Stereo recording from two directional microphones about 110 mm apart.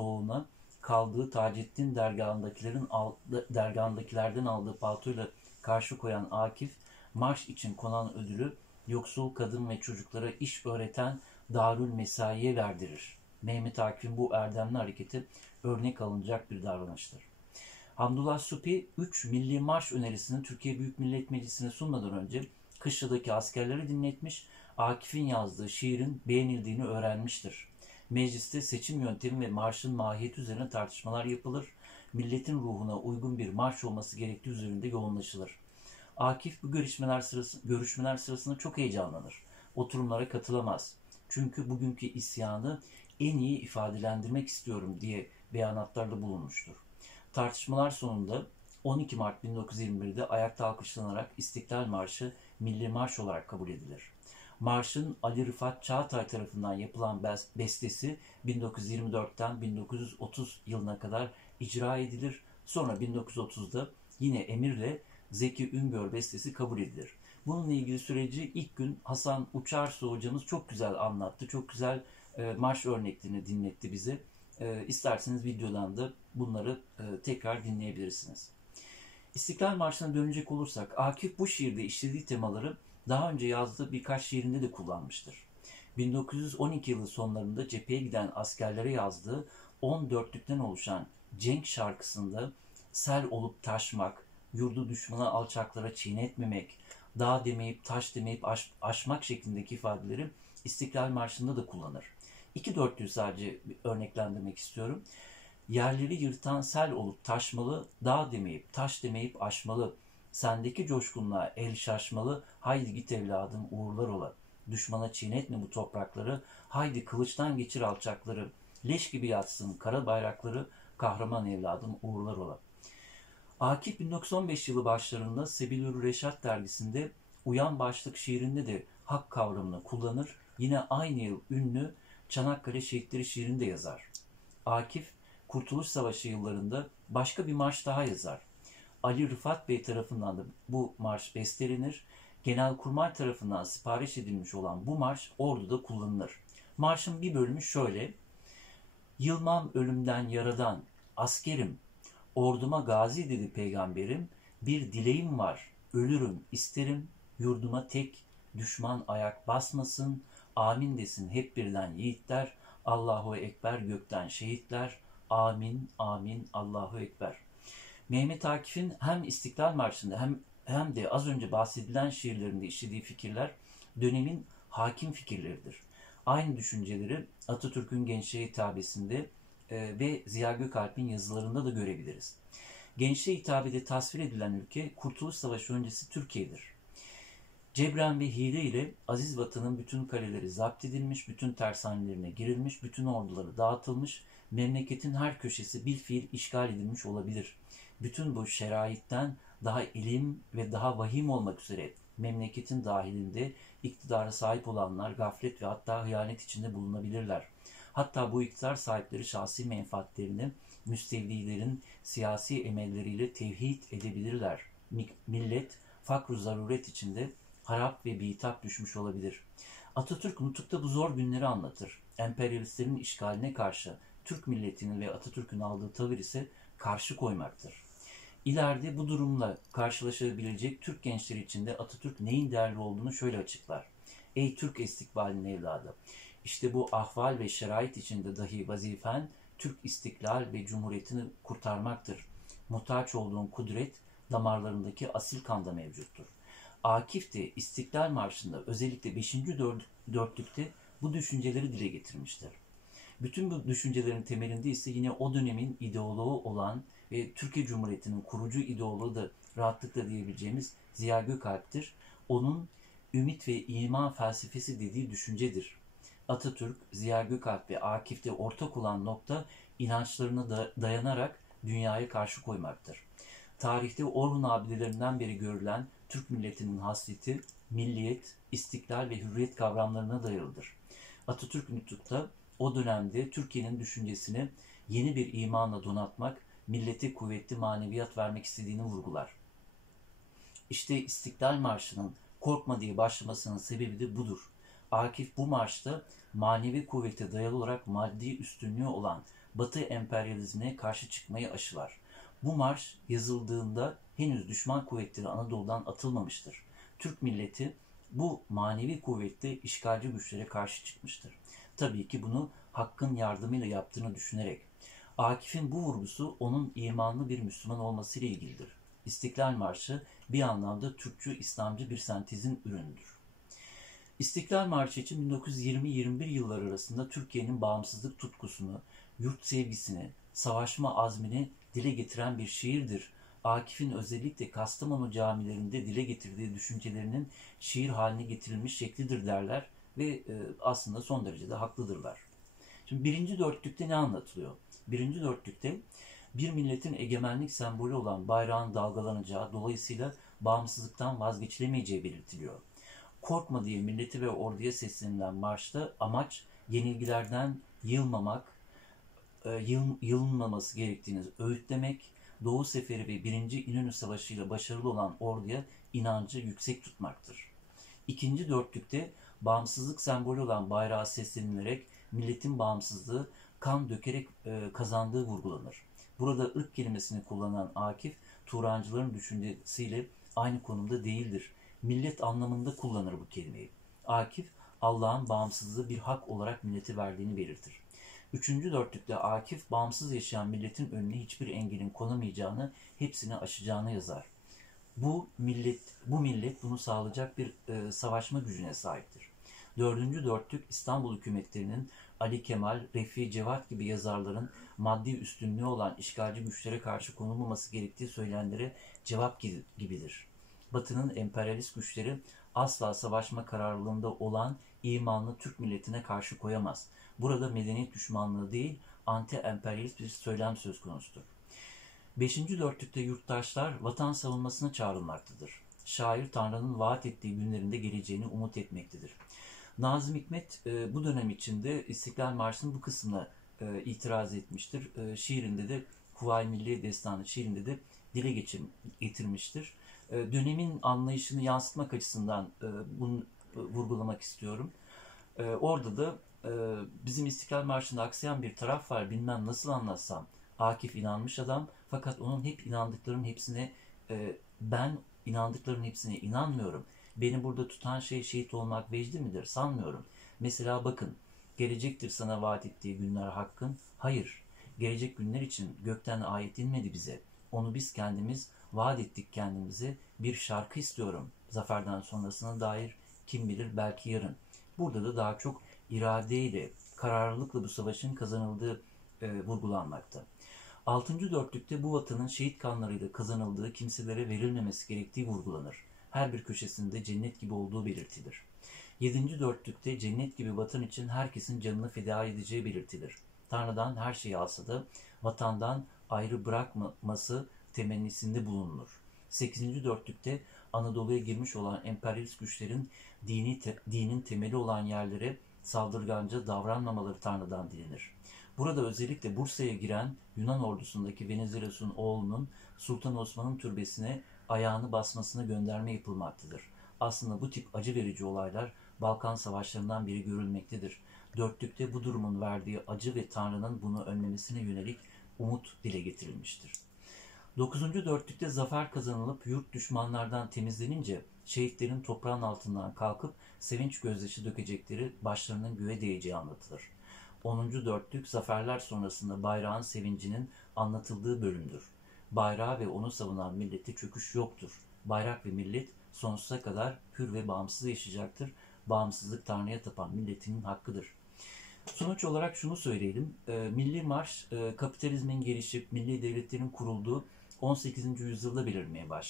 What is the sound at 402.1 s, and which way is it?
Speech, 20° left (ahead or behind).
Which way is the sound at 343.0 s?
15° left (ahead or behind).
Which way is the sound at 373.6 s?
15° left (ahead or behind).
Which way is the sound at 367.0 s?
20° left (ahead or behind).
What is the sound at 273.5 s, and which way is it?
Speech, 20° left (ahead or behind).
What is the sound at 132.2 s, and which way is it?
Speech, 20° left (ahead or behind).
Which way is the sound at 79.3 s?
20° left (ahead or behind).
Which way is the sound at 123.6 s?
20° left (ahead or behind).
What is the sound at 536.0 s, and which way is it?
Speech, 20° left (ahead or behind).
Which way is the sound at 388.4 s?
15° left (ahead or behind).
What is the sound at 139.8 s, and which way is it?
Speech, 20° left (ahead or behind).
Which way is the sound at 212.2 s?
20° left (ahead or behind).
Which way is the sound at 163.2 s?
15° left (ahead or behind).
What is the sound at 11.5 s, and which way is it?
Speech, 20° left (ahead or behind).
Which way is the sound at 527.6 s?
20° left (ahead or behind).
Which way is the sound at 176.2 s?
15° left (ahead or behind).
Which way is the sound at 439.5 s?
20° left (ahead or behind).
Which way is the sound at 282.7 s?
15° left (ahead or behind).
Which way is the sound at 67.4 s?
15° left (ahead or behind).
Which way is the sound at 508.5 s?
15° left (ahead or behind).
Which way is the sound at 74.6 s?
15° left (ahead or behind).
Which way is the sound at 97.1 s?
15° left (ahead or behind).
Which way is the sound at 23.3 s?
20° left (ahead or behind).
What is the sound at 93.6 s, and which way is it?
Speech, 15° left (ahead or behind).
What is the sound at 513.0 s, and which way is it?
Speech, 15° left (ahead or behind).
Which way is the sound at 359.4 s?
20° left (ahead or behind).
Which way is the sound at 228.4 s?
15° left (ahead or behind).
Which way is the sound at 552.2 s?
20° left (ahead or behind).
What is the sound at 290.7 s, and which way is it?
Speech, 15° left (ahead or behind).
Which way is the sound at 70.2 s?
20° left (ahead or behind).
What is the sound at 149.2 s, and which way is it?
Speech, 15° left (ahead or behind).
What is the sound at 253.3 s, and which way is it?
Speech, 20° left (ahead or behind).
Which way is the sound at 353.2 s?
20° left (ahead or behind).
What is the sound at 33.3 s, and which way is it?
Speech, 15° left (ahead or behind).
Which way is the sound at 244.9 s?
20° left (ahead or behind).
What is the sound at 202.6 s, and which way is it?
Speech, 20° left (ahead or behind).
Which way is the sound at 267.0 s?
20° left (ahead or behind).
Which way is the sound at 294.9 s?
20° left (ahead or behind).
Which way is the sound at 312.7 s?
15° left (ahead or behind).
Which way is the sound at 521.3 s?
15° left (ahead or behind).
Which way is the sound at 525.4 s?
25° left (ahead or behind).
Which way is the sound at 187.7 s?
15° left (ahead or behind).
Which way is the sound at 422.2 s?
15° left (ahead or behind).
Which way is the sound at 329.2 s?
20° left (ahead or behind).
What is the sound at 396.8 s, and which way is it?
Speech, 20° left (ahead or behind).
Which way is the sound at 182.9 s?
15° left (ahead or behind).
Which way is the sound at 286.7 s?
15° left (ahead or behind).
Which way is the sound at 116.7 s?
20° left (ahead or behind).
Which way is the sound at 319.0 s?
15° left (ahead or behind).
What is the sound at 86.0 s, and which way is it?
Speech, 20° left (ahead or behind).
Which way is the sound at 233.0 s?
20° left (ahead or behind).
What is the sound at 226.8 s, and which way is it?
Speech, 20° left (ahead or behind).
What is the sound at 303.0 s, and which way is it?
Speech, 15° left (ahead or behind).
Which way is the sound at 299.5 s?
20° left (ahead or behind).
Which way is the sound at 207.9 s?
20° left (ahead or behind).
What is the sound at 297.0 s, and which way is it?
Speech, 15° left (ahead or behind).